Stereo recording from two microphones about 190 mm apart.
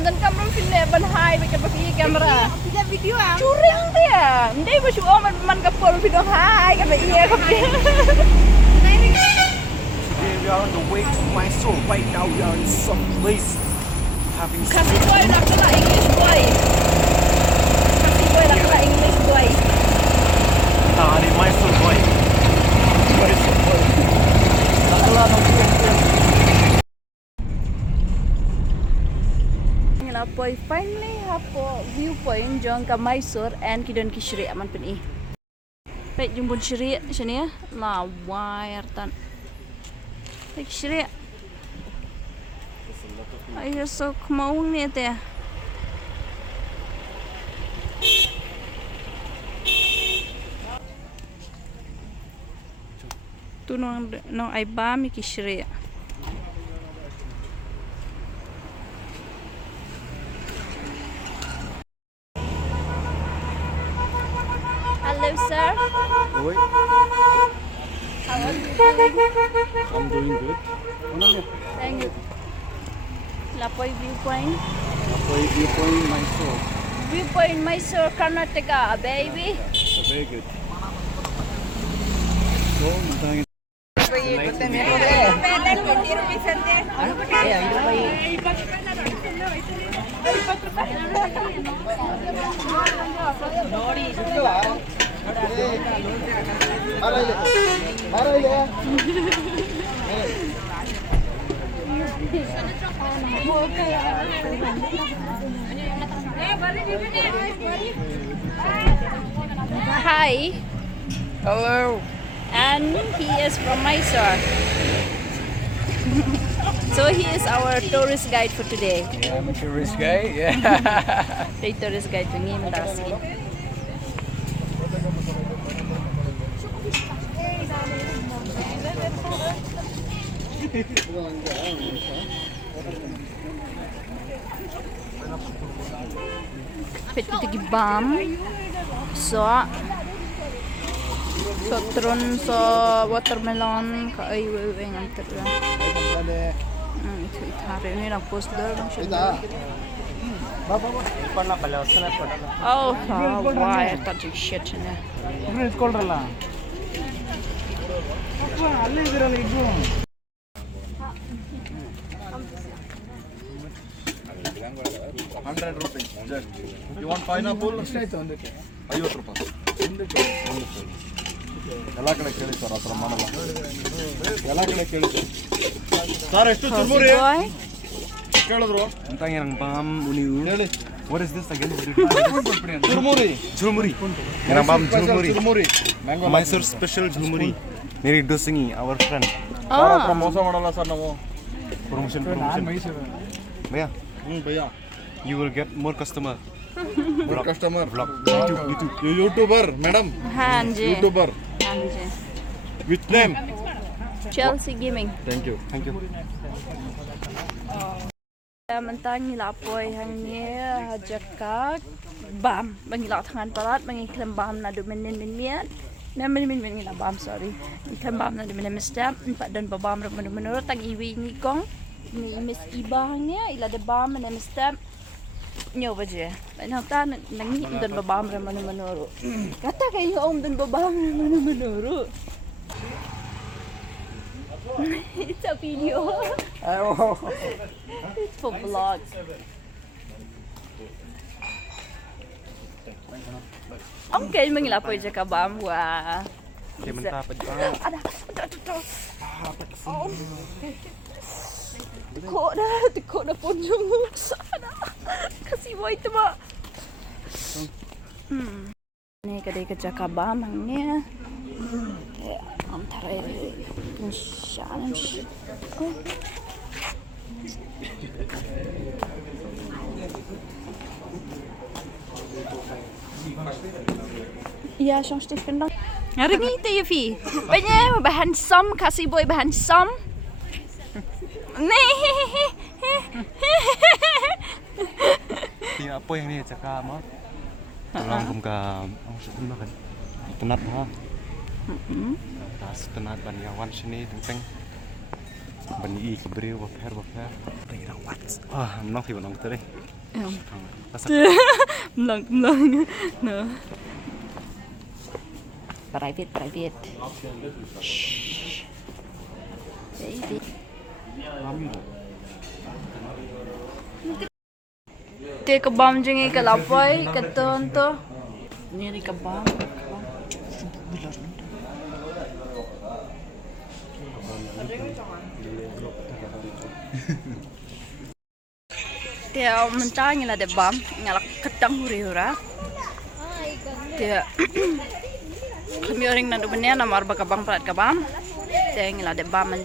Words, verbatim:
Dan kamu sini benhai bikin pakai kamera. Tidak video ah. Curing dia. Dia bersyuk oh man man kapal video hai kan iya kan. Today we are on the way to Mysore. Right now we are in some place having. Kasih boy nak kena English boy. Kasih boy nak kena English boy. Ah, ni Mysore boy. Mysore boy. Nak kena nak kena. Boy finally hapo viewpoint jong ka Mysore and kidon ki Shri aman pen i. Baik jumpun Shri sini ya. La wire tan. Baik Shri. Ayo so kemau ni teh. Tu no no ai ba mi ki Shri. Hello sir. Oi. How are you doing? I'm doing good. Thank you. Lapoi viewpoint. Lapoi viewpoint Mysore. Viewpoint Mysore, Karnataka, baby. So very good. So, matangin. Hi. Hello. And he is from Mysore. So he is our tourist guide for today. Yeah, I'm a tourist guide. Yeah. The tourist guide to me, Madaski. Pet kita gibam. So so tron so watermelon ka ay weng antar lang. Hmm, itu itare ni na post dar lang siya. Baba pa na pala sana pa. Oh, why touch shit na. Ini ikolrala. Appa alle idiralla idu. Hundred rupees. Just. You want pineapple? ಐವತ್ತು ರೂಪಾಯಿ. ಎಲ್ಲ ಕಡೆ ಕೇಳಿ sir ಹತ್ರ ಮಾಡಲ್ಲ ಎಲ್ಲ ಕಡೆ ಕೇಳಿ ಸರ್ ಎಷ್ಟು ಚುರ್ಮುರಿ ಕೇಳಿದ್ರು ಅಂತ ಏನಂಗ ಬಾಮ್ ನೀವು ಹೇಳಿ what is this again churmuri churmuri mera baam churmuri churmuri Mysore special churmuri meri dosingi our friend ah promotion madala sir ನಾವು promotion promotion bhaiya hmm bhaiya you will get more customer more customer vlog youtube youtube you youtuber madam haan ji youtuber haan ji which name Chelsea Gaming thank you thank you mentang ni lapoi hangnya hajakak bam bangi la tangan parat bangi klem bam na du men men miat na men men men na bam sorry klem bam na du men mestap empat dan bam rak menurut tang iwi ni kong ni miss iba hangnya ila de bam na mestap nyo baje na ta nang ni dan bam rak menurut kata kayo om dan bam menurut it's a video. Oh. It's for vlog. Okay, mangila po dyan ka ba? Wow. Okay, mantapad ka. Ada. Oh. Tiko na. Tiko na po nyo. Ada. Kasi mo ito ba? Hmm. Ini kadai ka dyan ka ba? Mangnya. Yeah, I'm tired. I'm shit. Oh. Ja, schon Stiefel noch. Ring itu ya, Fi. Banyak bahan som, kasih boy bahan som. Nih. Tidak apa yang ni cakap mat. Orang kumkam, orang suka makan. Tenat ha. Hmm. Tas tenat ban yawan sini tenteng. Ban i kebriu wafer wafer. Ring wat. Wah, menang fi menang tadi. Menang menang. No. Private private. Shh. Baby. Te kebam jengi kalapai keton to. Ni ri kebam. Dia mentah ngila de bam ngala ketang huri-hura. Dia kami orang nandu benia nama arba kabang perat kabam. Dia ngila de bam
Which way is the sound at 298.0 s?
10° right (ahead or behind).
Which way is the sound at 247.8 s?
10° right (ahead or behind).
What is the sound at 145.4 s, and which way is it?
Vehicle, 30° right (ahead or behind).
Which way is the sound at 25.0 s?
15° right (ahead or behind).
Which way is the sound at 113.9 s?
55° right (ahead or behind).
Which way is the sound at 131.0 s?
55° right (ahead or behind).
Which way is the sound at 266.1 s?
Centre (ahead or behind).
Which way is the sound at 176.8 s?
45° right (ahead or behind).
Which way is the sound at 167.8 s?
55° left (ahead or behind).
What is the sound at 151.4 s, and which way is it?
Speech, 20° right (ahead or behind).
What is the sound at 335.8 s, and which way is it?
Speech, 5° left (ahead or behind).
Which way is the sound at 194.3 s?
45° right (ahead or behind).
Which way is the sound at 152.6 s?
Centre (ahead or behind).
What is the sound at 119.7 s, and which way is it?
Speech, centre (ahead or behind).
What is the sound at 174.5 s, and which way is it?
Stir, 30° right (ahead or behind).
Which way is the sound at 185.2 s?
50° right (ahead or behind).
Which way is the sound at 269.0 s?
5° right (ahead or behind).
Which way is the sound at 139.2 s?
Centre (ahead or behind).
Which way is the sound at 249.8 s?
15° right (ahead or behind).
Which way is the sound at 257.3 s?
Centre (ahead or behind).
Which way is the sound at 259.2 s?
15° right (ahead or behind).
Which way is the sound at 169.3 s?
Centre (ahead or behind).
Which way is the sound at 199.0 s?
50° right (ahead or behind).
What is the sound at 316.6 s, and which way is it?
A woman's voice, 20° left (ahead or behind).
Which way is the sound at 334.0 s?
5° left (ahead or behind).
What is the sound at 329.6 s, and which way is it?
Speech, centre (ahead or behind).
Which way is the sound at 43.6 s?
Centre (ahead or behind).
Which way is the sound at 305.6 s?
10° right (ahead or behind).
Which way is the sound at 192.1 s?
15° left (ahead or behind).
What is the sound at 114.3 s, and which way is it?
Vehicle, 60° right (ahead or behind).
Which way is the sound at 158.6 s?
65° left (ahead or behind).